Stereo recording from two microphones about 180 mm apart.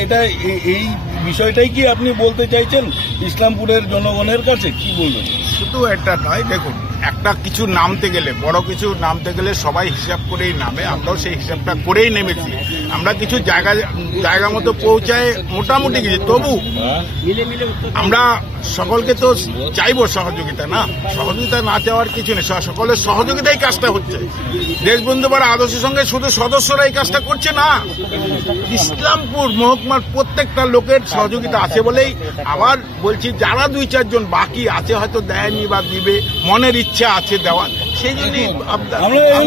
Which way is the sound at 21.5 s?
5° right (ahead or behind).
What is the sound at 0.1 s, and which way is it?
Speech, 40° left (ahead or behind).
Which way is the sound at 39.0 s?
40° left (ahead or behind).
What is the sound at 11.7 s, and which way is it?
Speech, 5° right (ahead or behind).